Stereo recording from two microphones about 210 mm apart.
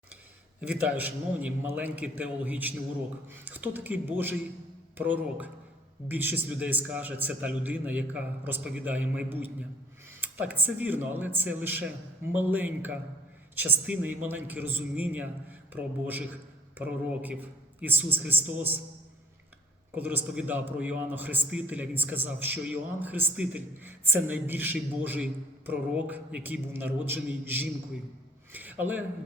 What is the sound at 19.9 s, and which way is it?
A man's voice, 10° right (ahead or behind).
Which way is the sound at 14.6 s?
10° right (ahead or behind).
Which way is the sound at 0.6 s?
5° right (ahead or behind).